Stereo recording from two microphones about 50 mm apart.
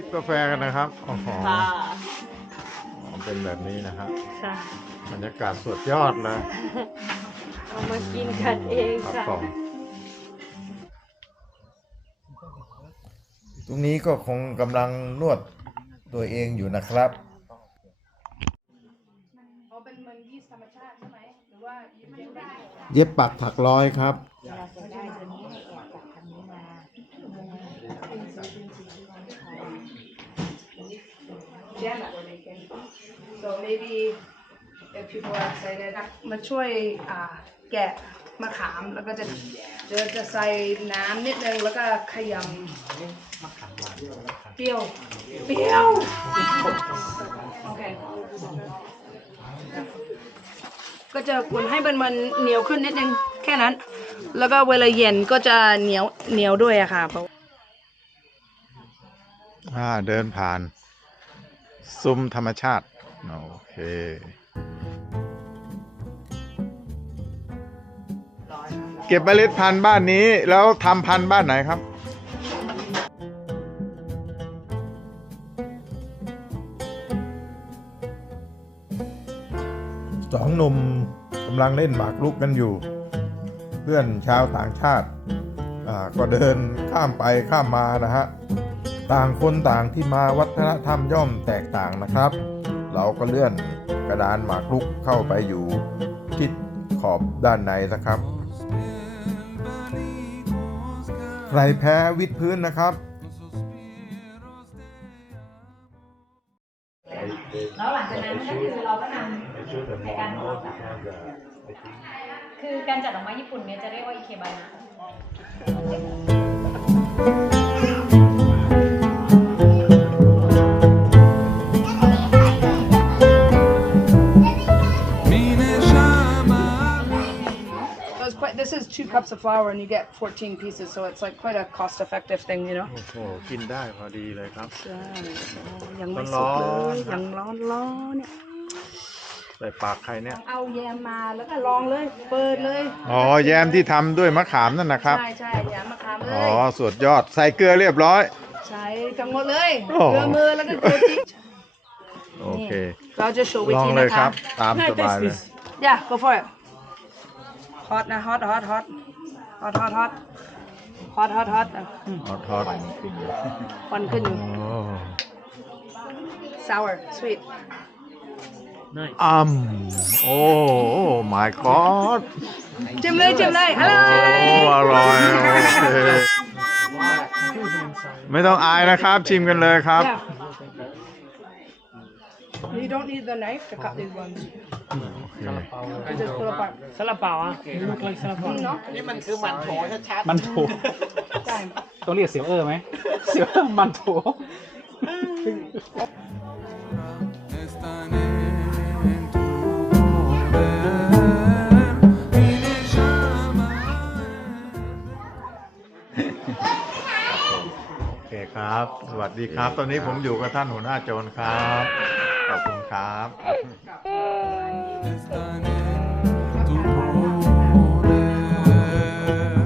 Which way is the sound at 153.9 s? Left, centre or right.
Centre.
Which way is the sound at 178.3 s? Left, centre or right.
Centre.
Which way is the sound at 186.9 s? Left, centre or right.
Right.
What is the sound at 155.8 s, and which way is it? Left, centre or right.
Speech, right.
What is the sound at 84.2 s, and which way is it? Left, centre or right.
Speech, left.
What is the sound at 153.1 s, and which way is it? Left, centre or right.
A woman's voice, right.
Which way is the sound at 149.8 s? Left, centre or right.
Centre.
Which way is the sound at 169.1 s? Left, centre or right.
Centre.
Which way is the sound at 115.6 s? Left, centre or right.
Centre.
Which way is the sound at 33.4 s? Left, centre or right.
Centre.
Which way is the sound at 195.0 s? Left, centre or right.
Centre.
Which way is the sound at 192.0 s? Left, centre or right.
Right.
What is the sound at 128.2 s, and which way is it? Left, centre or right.
Speech, right.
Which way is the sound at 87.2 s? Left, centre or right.
Left.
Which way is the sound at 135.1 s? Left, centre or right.
Centre.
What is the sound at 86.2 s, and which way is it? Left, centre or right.
Speech, left.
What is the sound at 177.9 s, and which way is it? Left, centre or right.
Music, centre.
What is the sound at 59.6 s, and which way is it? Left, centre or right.
Speech, centre.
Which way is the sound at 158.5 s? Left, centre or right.
Centre.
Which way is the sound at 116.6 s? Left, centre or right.
Centre.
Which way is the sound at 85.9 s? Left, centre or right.
Left.